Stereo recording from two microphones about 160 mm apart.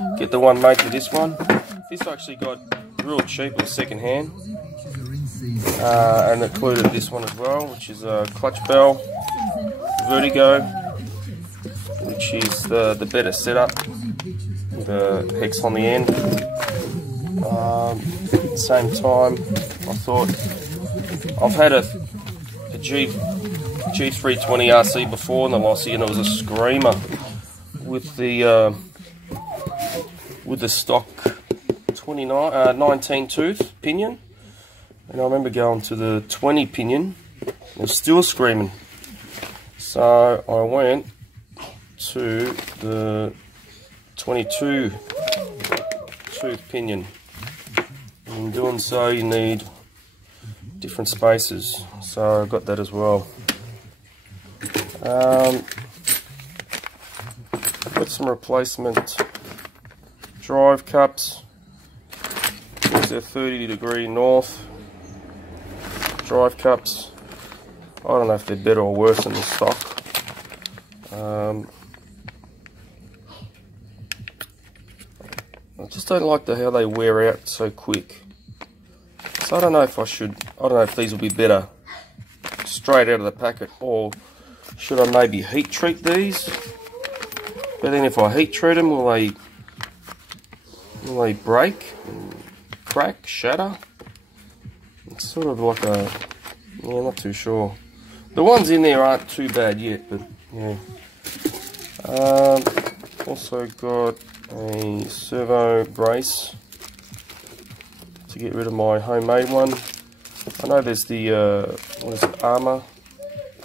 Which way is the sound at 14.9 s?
10° right (ahead or behind).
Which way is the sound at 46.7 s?
5° right (ahead or behind).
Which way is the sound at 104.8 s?
5° right (ahead or behind).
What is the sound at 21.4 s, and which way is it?
Speech, 15° right (ahead or behind).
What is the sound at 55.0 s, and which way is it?
Speech, 20° right (ahead or behind).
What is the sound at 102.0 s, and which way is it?
Speech, 5° right (ahead or behind).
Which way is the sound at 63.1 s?
10° right (ahead or behind).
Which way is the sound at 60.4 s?
5° right (ahead or behind).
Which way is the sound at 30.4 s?
10° right (ahead or behind).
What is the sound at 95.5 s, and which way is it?
Speech, 5° right (ahead or behind).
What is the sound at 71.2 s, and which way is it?
Speech, 5° right (ahead or behind).